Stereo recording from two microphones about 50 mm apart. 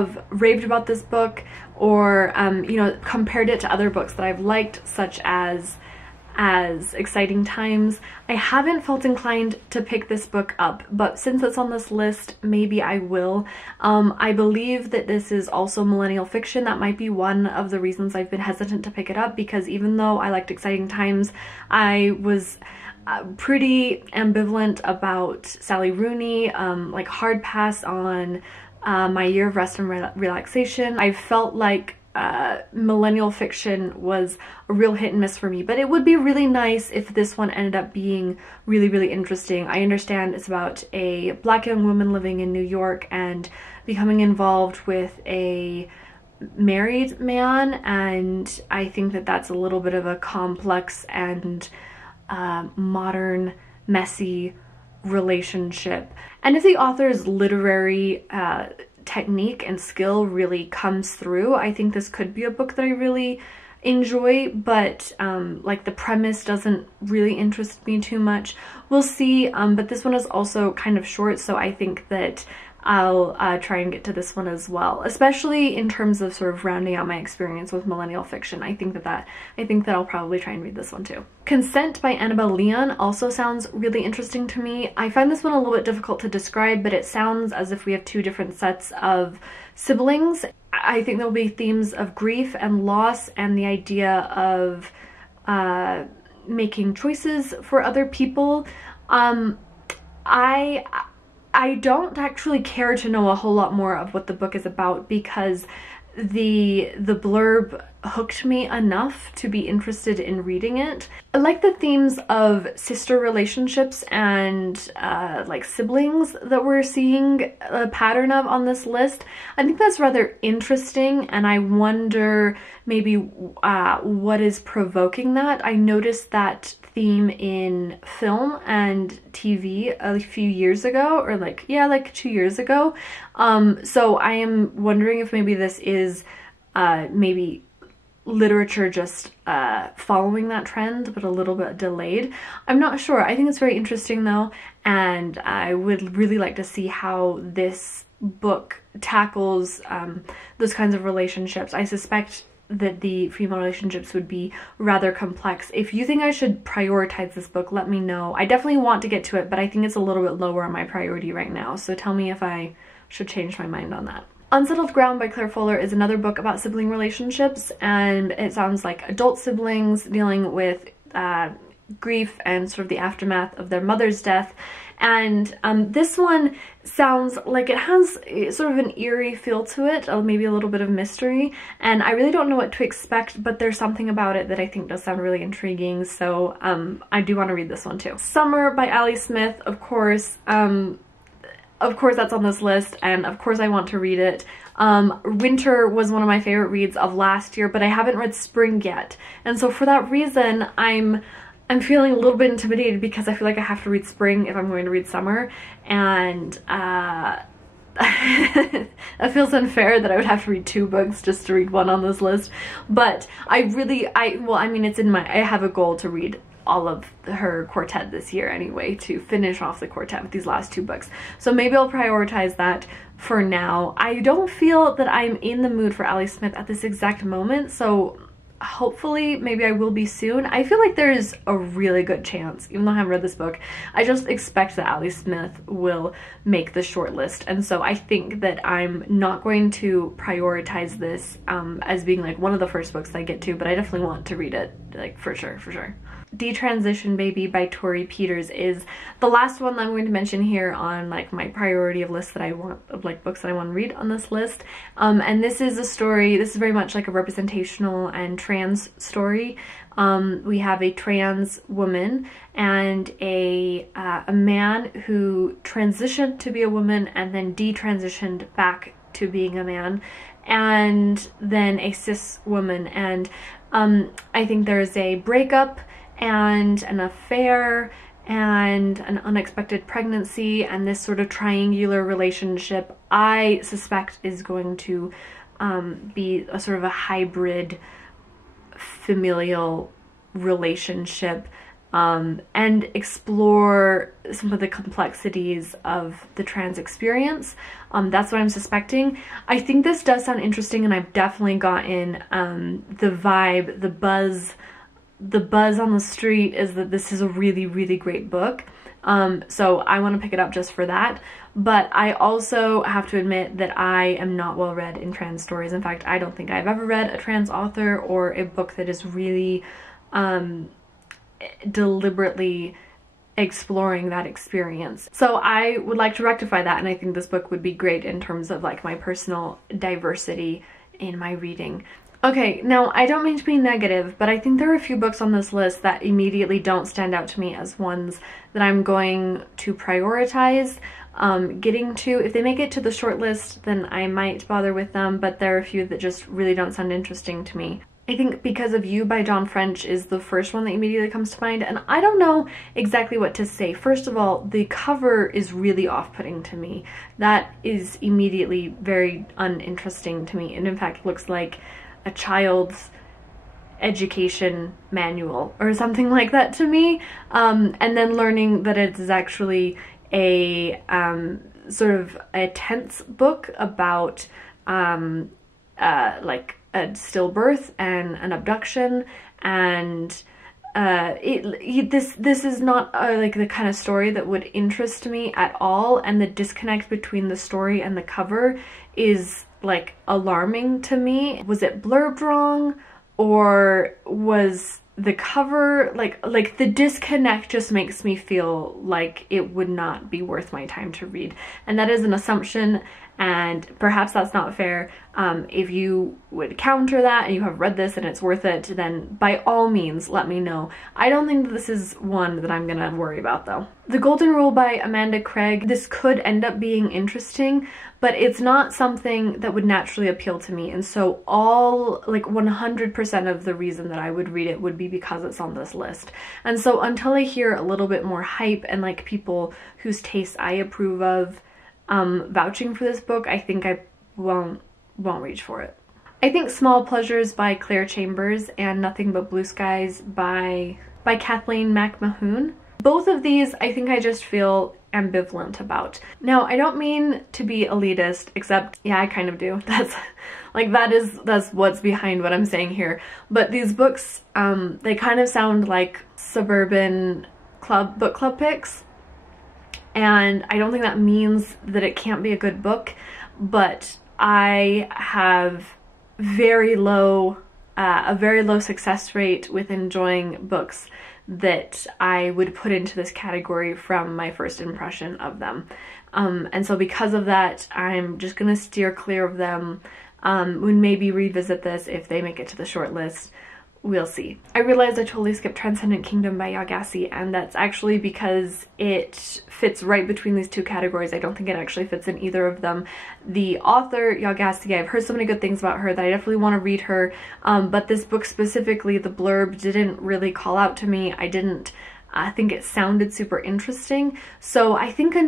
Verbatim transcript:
I've raved about this book, or um, you know, compared it to other books that I've liked, such as as Exciting Times. I haven't felt inclined to pick this book up, but since it's on this list, maybe I will. Um, I believe that this is also millennial fiction. That might be one of the reasons I've been hesitant to pick it up, because even though I liked Exciting Times, I was Uh, pretty ambivalent about Sally Rooney, um, like hard pass on uh, My Year of Rest and Re Relaxation. I felt like uh, millennial fiction was a real hit and miss for me, but it would be really nice if this one ended up being really, really interesting. I understand it's about a black young woman living in New York and becoming involved with a married man, and I think that that's a little bit of a complex and Uh, modern, messy relationship. And if the author's literary uh, technique and skill really comes through, I think this could be a book that I really enjoy, but um, like the premise doesn't really interest me too much. We'll see, um, but this one is also kind of short, so I think that I'll uh, try and get to this one as well, especially in terms of sort of rounding out my experience with millennial fiction. I think that that I think that I'll probably try and read this one too. Consent by Annabelle Leon also sounds really interesting to me. I find this one a little bit difficult to describe, but it sounds as if we have two different sets of siblings. I think there'll be themes of grief and loss and the idea of uh, making choices for other people. Um, I I don't actually care to know a whole lot more of what the book is about, because the the blurb hooked me enough to be interested in reading it. I like the themes of sister relationships and uh, like siblings that we're seeing a pattern of on this list. I think that's rather interesting, and I wonder maybe uh, what is provoking that. I noticed that theme in film and T V a few years ago, or like, yeah, like two years ago. Um, so I am wondering if maybe this is uh, maybe literature just uh, following that trend, but a little bit delayed. I'm not sure. I think it's very interesting though, and I would really like to see how this book tackles um, those kinds of relationships. I suspect that the female relationships would be rather complex. If you think I should prioritize this book, let me know. I definitely want to get to it, but I think it's a little bit lower on my priority right now, so tell me if I should change my mind on that. Unsettled Ground by Claire Fuller is another book about sibling relationships, and it sounds like adult siblings dealing with uh, grief and sort of the aftermath of their mother's death. And um, this one sounds like it has sort of an eerie feel to it, or maybe a little bit of mystery, and I really don't know what to expect, but there's something about it that I think does sound really intriguing, so um, I do want to read this one too. Summer by Ali Smith, of course. Um, of course that's on this list, and of course I want to read it. Um, Winter was one of my favorite reads of last year, but I haven't read Spring yet, and so for that reason I'm I'm feeling a little bit intimidated, because I feel like I have to read Spring if I'm going to read Summer, and uh, it feels unfair that I would have to read two books just to read one on this list. But I really, I well, I mean, it's in my, I have a goal to read all of her quartet this year anyway, to finish off the quartet with these last two books. So maybe I'll prioritize that for now. I don't feel that I'm in the mood for Ali Smith at this exact moment, so hopefully maybe I will be soon. I feel like there's a really good chance, even though I haven't read this book, I just expect that Ali Smith will make the short list, and so I think that I'm not going to prioritize this um, as being like one of the first books I get to, but I definitely want to read it, like for sure, for sure. Detransition Baby by Tori Peters is the last one that I'm going to mention here on like my priority of list that I want of like books that I want to read on this list. Um, and this is a story, this is very much like a representational and trans story. Um, we have a trans woman and a, uh, a man who transitioned to be a woman and then detransitioned back to being a man, and then a cis woman. And um, I think there's a breakup and an affair and an unexpected pregnancy, and this sort of triangular relationship I suspect is going to um, be a sort of a hybrid familial relationship, um, and explore some of the complexities of the trans experience. Um, that's what I'm suspecting. I think this does sound interesting, and I've definitely gotten um, the vibe, the buzz, the buzz on the street is that this is a really, really great book. Um, so I want to pick it up just for that. But I also have to admit that I am not well read in trans stories. In fact, I don't think I've ever read a trans author or a book that is really um, deliberately exploring that experience. So I would like to rectify that, and I think this book would be great in terms of like my personal diversity in my reading. Okay, now I don't mean to be negative, but I think there are a few books on this list that immediately don't stand out to me as ones that I'm going to prioritize um, getting to. If they make it to the short list, then I might bother with them, but there are a few that just really don't sound interesting to me. I think Because of You by Dawn French is the first one that immediately comes to mind, and I don't know exactly what to say. First of all, the cover is really off-putting to me. That is immediately very uninteresting to me, and in fact looks like a child's education manual or something like that to me. Um, and then learning that it is actually a um, sort of a tense book about um, uh, like a stillbirth and an abduction, and uh, it, it this this is not uh, like the kind of story that would interest me at all, and the disconnect between the story and the cover is like alarming to me. Was it blurbed wrong, or was the cover like like the disconnect just makes me feel like it would not be worth my time to read, and that is an assumption, and perhaps that's not fair. Um, if you would counter that and you have read this and it's worth it, then by all means let me know. I don't think that this is one that I'm gonna worry about though. The Golden Rule by Amanda Craig, this could end up being interesting, but it's not something that would naturally appeal to me, and so all, like one hundred percent of the reason that I would read it would be because it's on this list. And so until I hear a little bit more hype and like people whose tastes I approve of um, vouching for this book, I think I won't, won't reach for it. I think Small Pleasures by Claire Chambers and Nothing But Blue Skies by, by Kathleen McMahon. Both of these I think I just feel ambivalent about. Now, I don't mean to be elitist, except yeah, I kind of do. That's like that is that's what's behind what I'm saying here. But these books, um, they kind of sound like suburban club book club picks, and I don't think that means that it can't be a good book. But I have very low, uh, a very low success rate with enjoying books that I would put into this category from my first impression of them. Um, and so because of that, I'm just gonna steer clear of them. Um, we'll maybe revisit this if they make it to the short list. We'll see. I realized I totally skipped Transcendent Kingdom by Yagassi, and that's actually because it fits right between these two categories. I don't think it actually fits in either of them. The author, Yagassi, I've heard so many good things about her that I definitely want to read her, um, but this book specifically, the blurb didn't really call out to me. I didn't I think it sounded super interesting. So I think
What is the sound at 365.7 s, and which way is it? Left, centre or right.
Speech, right.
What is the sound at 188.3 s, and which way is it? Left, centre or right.
A woman's voice, right.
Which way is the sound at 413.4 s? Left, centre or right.
Centre.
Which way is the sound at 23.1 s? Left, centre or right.
Centre.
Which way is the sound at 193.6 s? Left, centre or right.
Right.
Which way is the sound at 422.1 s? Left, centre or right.
Centre.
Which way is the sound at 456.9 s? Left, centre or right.
Right.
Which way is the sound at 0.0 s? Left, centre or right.
Centre.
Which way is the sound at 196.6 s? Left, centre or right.
Centre.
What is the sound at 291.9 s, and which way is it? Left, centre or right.
A woman's voice, centre.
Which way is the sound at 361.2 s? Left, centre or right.
Right.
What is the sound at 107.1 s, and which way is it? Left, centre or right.
Speech, centre.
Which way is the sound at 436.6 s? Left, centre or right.
Right.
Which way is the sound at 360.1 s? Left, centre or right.
Right.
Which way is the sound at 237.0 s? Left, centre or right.
Centre.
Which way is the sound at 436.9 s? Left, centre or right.
Centre.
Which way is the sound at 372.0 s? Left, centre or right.
Right.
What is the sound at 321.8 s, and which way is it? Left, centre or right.
A woman's voice, centre.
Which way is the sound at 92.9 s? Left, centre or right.
Centre.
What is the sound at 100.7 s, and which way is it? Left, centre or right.
A woman's voice, centre.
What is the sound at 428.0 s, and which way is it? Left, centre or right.
Speech, centre.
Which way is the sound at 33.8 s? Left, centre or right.
Centre.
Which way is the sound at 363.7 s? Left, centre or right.
Right.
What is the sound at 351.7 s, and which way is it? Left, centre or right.
A woman's voice, centre.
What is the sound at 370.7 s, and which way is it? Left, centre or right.
A woman's voice, centre.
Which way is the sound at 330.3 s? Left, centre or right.
Centre.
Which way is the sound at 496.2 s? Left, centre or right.
Right.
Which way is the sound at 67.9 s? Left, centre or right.
Centre.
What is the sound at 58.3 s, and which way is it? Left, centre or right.
Speech, centre.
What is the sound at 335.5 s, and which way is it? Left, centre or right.
A woman's voice, right.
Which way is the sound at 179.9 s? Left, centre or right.
Centre.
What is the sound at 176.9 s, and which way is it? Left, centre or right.
Speech, centre.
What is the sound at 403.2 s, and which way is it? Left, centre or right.
Speech, centre.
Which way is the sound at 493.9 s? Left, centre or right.
Right.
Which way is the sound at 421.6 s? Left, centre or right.
Right.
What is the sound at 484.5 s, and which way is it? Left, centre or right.
Speech, centre.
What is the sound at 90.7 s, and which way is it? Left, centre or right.
Speech, centre.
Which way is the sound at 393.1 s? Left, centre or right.
Centre.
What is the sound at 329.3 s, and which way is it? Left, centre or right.
Speech, right.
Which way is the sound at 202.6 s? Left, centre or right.
Right.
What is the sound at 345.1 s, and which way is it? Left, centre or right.
A woman's voice, centre.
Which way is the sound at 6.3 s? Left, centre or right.
Centre.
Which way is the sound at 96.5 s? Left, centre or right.
Centre.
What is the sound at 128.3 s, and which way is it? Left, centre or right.
Speech, right.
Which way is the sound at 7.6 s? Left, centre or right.
Right.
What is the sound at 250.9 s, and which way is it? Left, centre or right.
Speech, centre.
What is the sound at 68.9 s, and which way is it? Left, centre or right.
Speech, centre.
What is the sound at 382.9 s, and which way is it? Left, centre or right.
A woman's voice, centre.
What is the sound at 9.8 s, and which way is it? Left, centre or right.
A woman's voice, centre.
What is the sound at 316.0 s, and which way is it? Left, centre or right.
Speech, right.